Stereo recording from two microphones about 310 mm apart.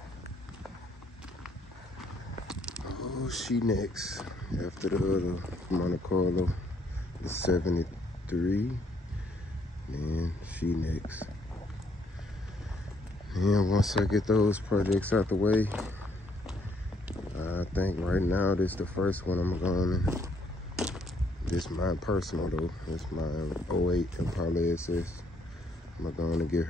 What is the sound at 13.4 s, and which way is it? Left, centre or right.
Speech, centre.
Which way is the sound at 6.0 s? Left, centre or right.
Left.